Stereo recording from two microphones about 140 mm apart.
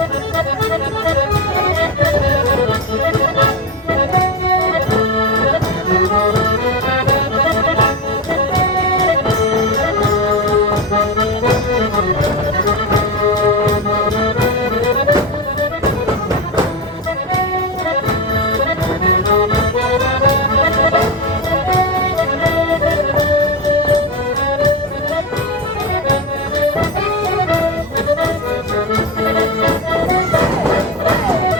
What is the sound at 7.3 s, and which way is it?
Music, 40° left (ahead or behind).